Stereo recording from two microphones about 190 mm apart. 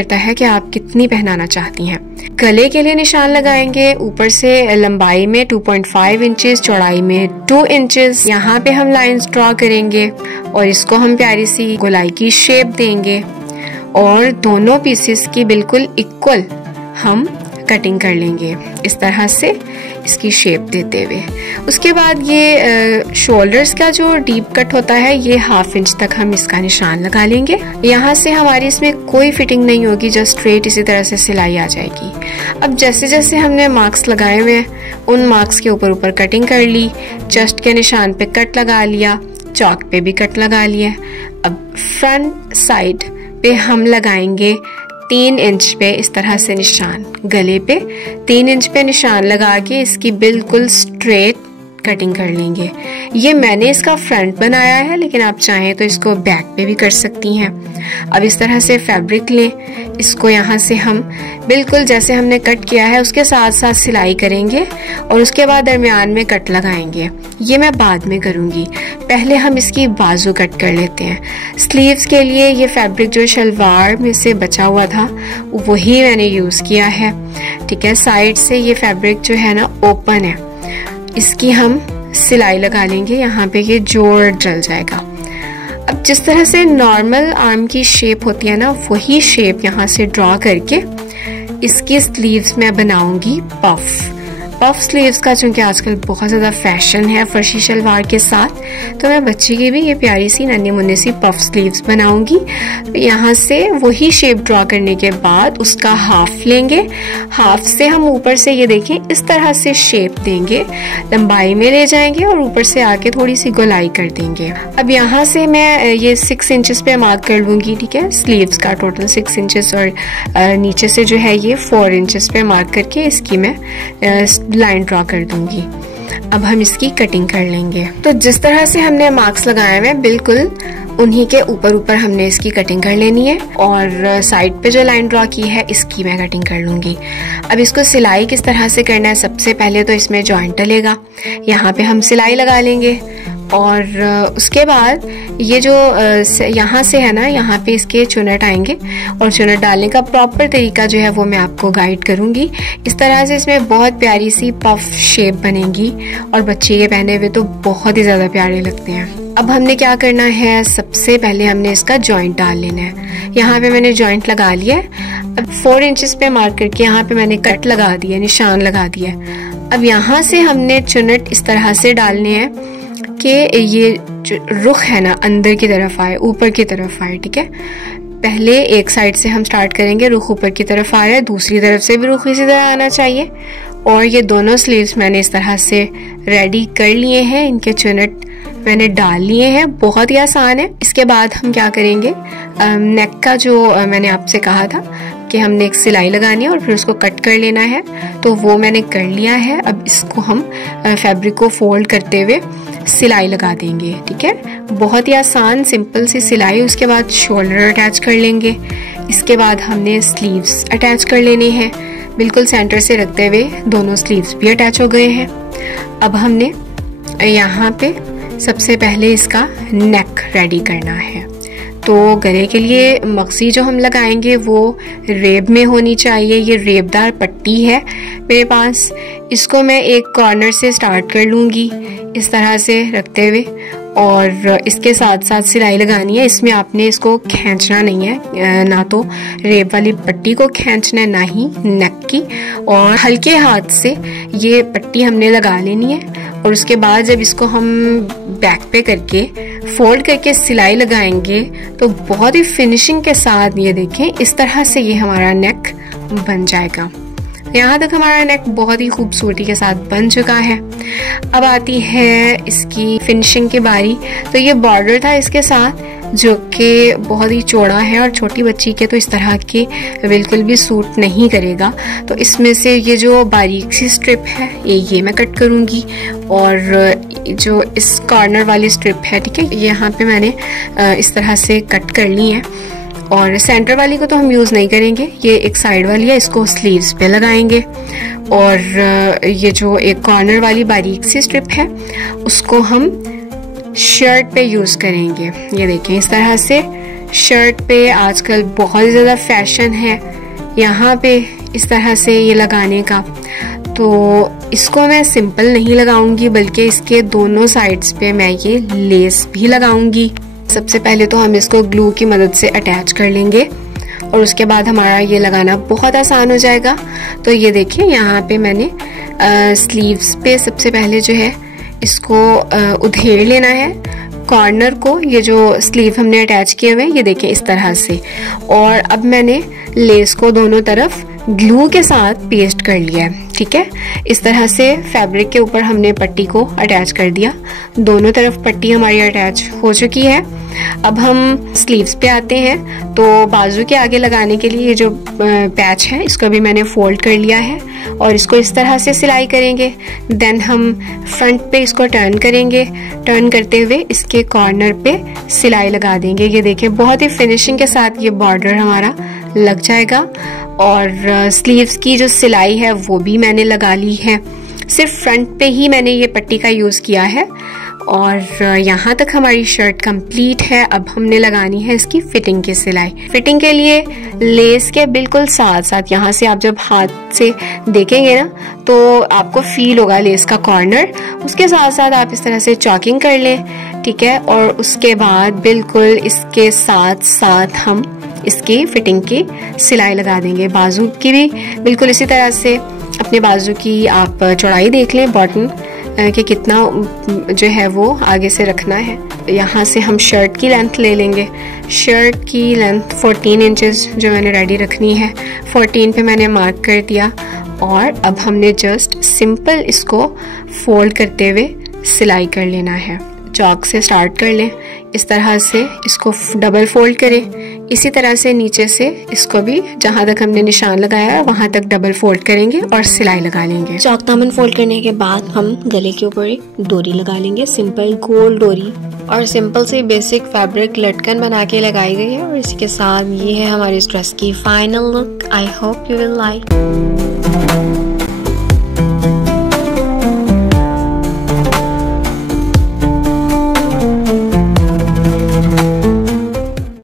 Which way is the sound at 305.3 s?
60° right (ahead or behind).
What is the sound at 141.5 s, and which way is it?
Speech, 50° right (ahead or behind).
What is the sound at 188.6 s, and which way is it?
A woman's voice, 50° right (ahead or behind).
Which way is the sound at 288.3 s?
50° right (ahead or behind).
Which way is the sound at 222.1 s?
45° right (ahead or behind).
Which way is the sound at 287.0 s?
70° right (ahead or behind).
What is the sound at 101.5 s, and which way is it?
A woman's voice, 55° right (ahead or behind).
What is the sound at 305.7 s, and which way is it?
A woman's voice, 60° right (ahead or behind).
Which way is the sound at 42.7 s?
55° right (ahead or behind).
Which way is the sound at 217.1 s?
55° right (ahead or behind).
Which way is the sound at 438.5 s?
Centre (ahead or behind).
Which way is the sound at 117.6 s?
50° right (ahead or behind).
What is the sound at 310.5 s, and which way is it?
Speech, 45° right (ahead or behind).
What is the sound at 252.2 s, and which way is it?
A woman's voice, 45° right (ahead or behind).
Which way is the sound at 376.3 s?
35° right (ahead or behind).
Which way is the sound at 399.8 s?
35° right (ahead or behind).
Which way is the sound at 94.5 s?
45° right (ahead or behind).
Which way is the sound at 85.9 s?
45° right (ahead or behind).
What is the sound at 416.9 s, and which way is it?
Speech, 60° right (ahead or behind).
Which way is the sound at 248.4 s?
65° right (ahead or behind).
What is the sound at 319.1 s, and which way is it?
Speech, 50° right (ahead or behind).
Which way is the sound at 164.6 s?
50° right (ahead or behind).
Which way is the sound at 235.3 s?
45° right (ahead or behind).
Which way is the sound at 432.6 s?
35° right (ahead or behind).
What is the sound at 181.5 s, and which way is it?
Speech, 60° right (ahead or behind).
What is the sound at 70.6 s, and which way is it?
A woman's voice, 55° right (ahead or behind).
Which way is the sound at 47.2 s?
50° right (ahead or behind).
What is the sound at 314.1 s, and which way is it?
A woman's voice, 45° right (ahead or behind).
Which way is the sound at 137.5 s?
45° right (ahead or behind).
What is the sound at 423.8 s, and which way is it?
A woman's voice, 40° right (ahead or behind).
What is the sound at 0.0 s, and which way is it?
A woman's voice, 50° right (ahead or behind).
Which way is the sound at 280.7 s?
45° right (ahead or behind).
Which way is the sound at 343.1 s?
35° right (ahead or behind).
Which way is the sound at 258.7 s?
45° right (ahead or behind).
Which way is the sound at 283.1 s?
45° right (ahead or behind).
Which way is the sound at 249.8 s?
50° right (ahead or behind).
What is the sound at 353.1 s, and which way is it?
Speech, 45° right (ahead or behind).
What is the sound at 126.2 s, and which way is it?
A woman's voice, 50° right (ahead or behind).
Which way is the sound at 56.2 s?
65° right (ahead or behind).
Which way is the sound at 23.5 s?
50° right (ahead or behind).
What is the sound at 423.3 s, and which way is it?
A woman's voice, 65° right (ahead or behind).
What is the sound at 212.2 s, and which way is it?
Speech, 45° right (ahead or behind).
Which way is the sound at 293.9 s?
45° right (ahead or behind).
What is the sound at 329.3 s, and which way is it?
Speech, 45° right (ahead or behind).